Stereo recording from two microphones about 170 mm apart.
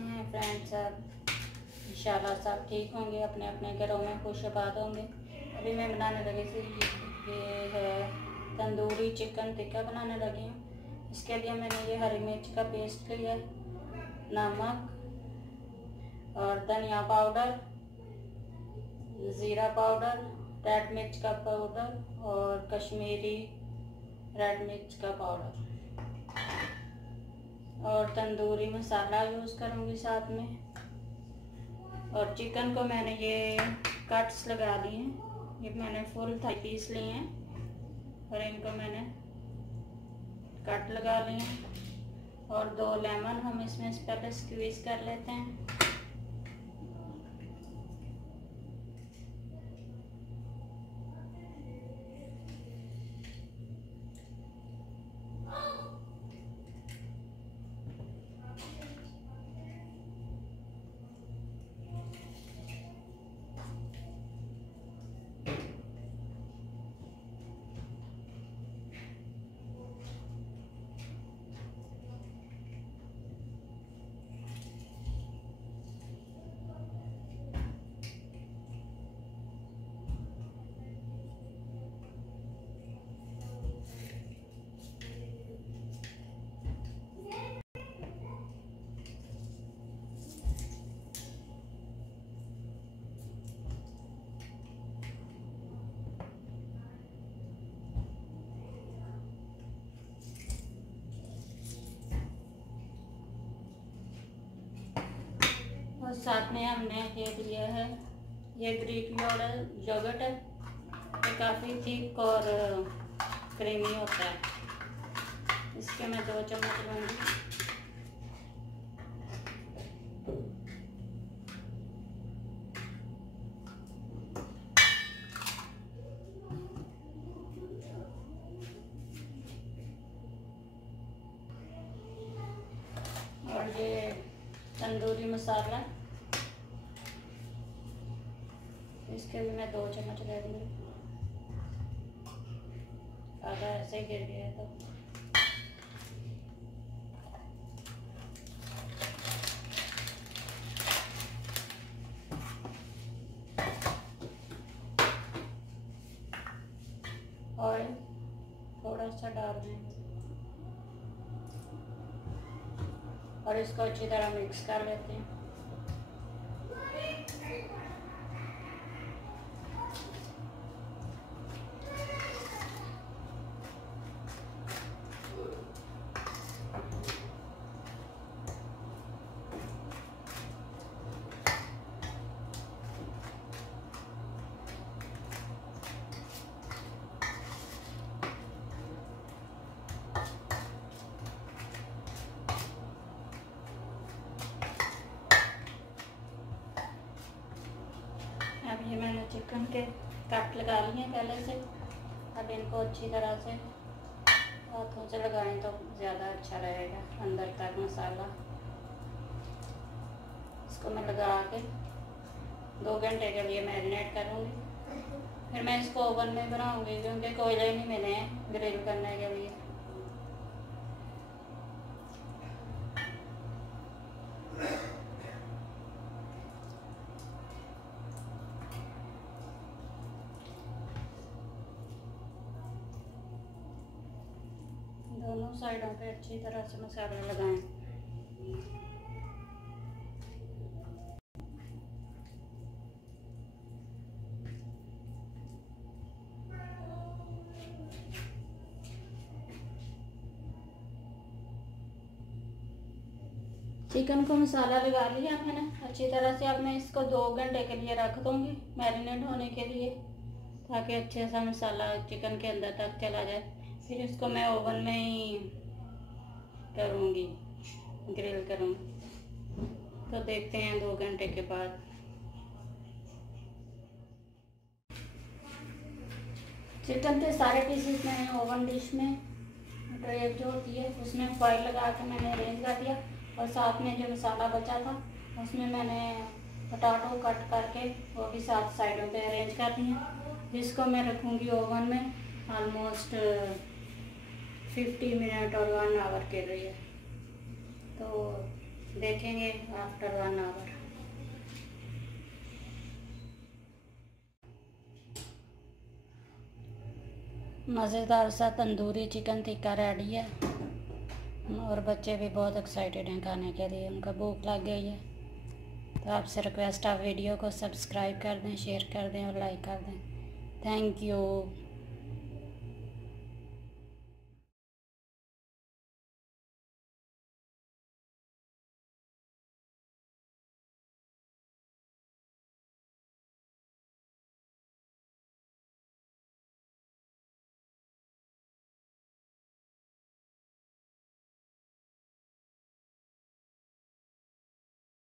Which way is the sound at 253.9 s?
55° left (ahead or behind).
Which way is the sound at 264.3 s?
Centre (ahead or behind).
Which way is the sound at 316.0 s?
Centre (ahead or behind).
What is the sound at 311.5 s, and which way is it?
A woman's voice, centre (ahead or behind).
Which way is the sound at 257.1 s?
Centre (ahead or behind).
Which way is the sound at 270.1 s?
40° left (ahead or behind).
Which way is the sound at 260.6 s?
35° left (ahead or behind).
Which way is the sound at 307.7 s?
5° right (ahead or behind).